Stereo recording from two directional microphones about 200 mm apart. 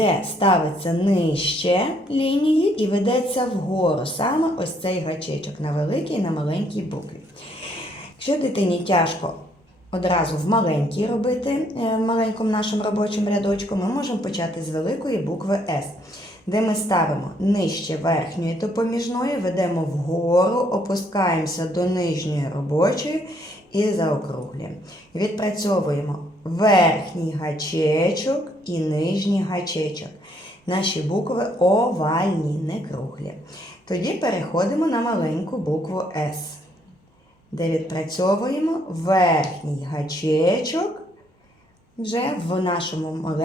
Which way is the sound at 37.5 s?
20° left (ahead or behind).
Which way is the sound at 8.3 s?
30° left (ahead or behind).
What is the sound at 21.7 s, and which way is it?
Speech, 15° left (ahead or behind).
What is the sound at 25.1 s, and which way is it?
Speech, 20° left (ahead or behind).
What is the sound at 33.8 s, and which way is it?
Speech, 20° left (ahead or behind).